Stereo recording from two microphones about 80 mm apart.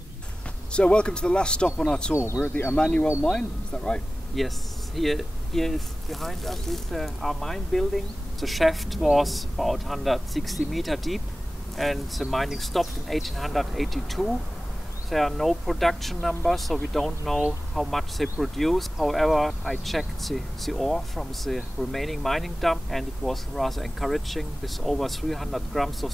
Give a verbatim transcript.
So welcome to the last stop on our tour. We're at the Emmanuel mine, is that right? Yes, here, here is behind us is uh, our mine building. The shaft was about one hundred sixty meters deep and the mining stopped in eighteen eighty-two. There are no production numbers, so we don't know how much they produce. However, I checked the, the ore from the remaining mining dump and it was rather encouraging with over three hundred grams of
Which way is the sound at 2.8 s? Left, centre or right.
Centre.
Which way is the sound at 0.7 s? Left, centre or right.
Centre.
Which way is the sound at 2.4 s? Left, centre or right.
Left.